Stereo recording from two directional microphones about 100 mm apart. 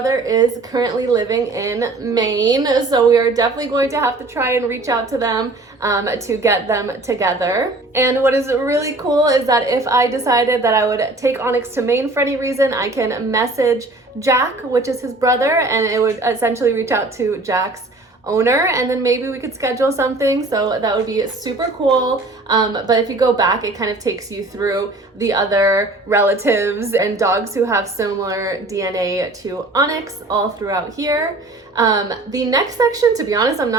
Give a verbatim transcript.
Brother is currently living in Maine, so we are definitely going to have to try and reach out to them um, to get them together. And what is really cool is that if I decided that I would take Onyx to Maine for any reason, I can message Jack, which is his brother, and it would essentially reach out to Jack's owner, and then maybe we could schedule something, so that would be super cool. Um, but if you go back, it kind of takes you through the other relatives and dogs who have similar D N A to Onyx all throughout here. Um, the next section, to be honest, I'm not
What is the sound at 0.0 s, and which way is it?
A woman's voice, 35° right (ahead or behind).